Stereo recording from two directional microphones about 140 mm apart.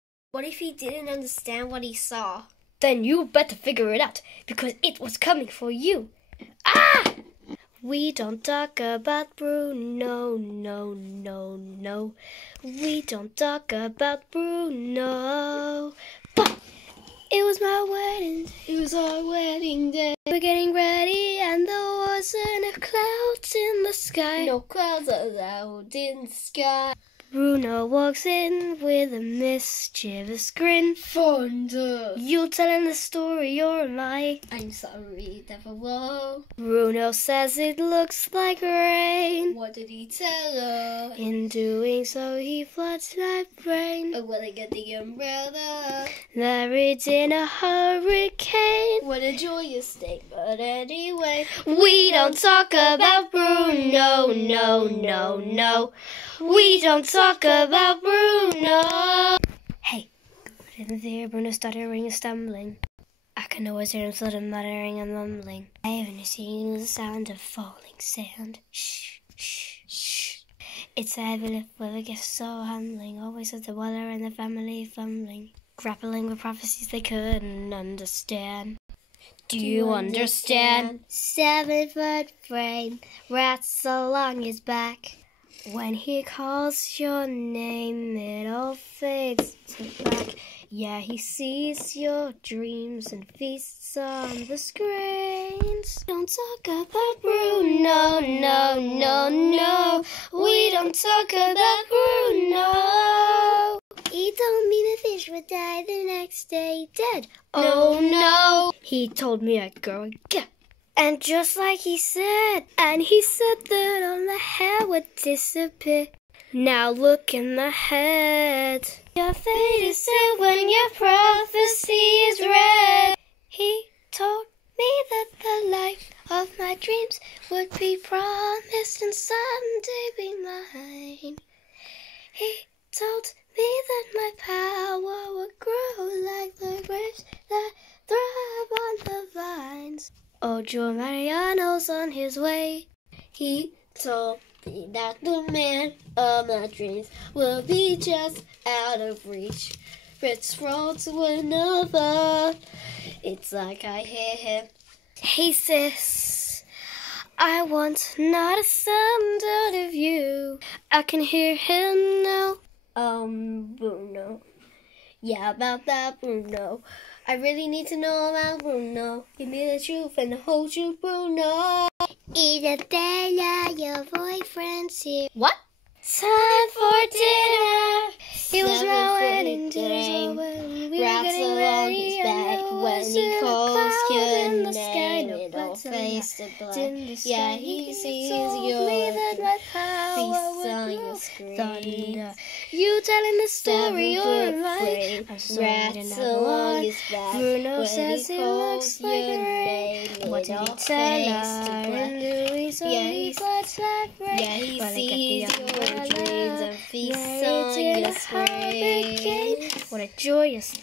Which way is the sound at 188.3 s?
15° right (ahead or behind).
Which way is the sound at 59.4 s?
5° left (ahead or behind).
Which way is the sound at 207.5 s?
45° left (ahead or behind).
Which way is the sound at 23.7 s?
15° left (ahead or behind).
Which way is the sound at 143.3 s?
25° left (ahead or behind).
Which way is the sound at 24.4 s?
55° left (ahead or behind).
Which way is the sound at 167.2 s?
60° left (ahead or behind).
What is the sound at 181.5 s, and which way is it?
Child singing, 20° right (ahead or behind).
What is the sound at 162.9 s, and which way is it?
Speech, 50° left (ahead or behind).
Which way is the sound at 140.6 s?
Centre (ahead or behind).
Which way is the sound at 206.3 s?
10° right (ahead or behind).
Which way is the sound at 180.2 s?
20° right (ahead or behind).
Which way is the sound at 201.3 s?
20° right (ahead or behind).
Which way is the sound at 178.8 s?
20° right (ahead or behind).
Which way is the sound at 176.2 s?
10° left (ahead or behind).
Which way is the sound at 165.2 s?
45° left (ahead or behind).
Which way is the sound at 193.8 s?
5° right (ahead or behind).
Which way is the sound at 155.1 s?
10° right (ahead or behind).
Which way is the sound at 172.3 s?
10° right (ahead or behind).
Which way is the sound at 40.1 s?
60° right (ahead or behind).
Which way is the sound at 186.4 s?
45° left (ahead or behind).